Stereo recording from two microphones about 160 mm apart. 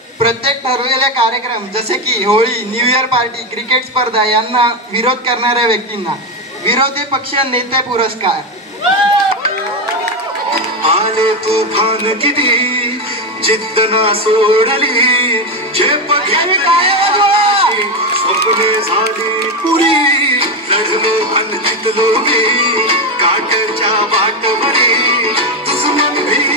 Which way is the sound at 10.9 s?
35° right (ahead or behind).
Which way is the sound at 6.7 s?
35° right (ahead or behind).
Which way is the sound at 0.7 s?
35° right (ahead or behind).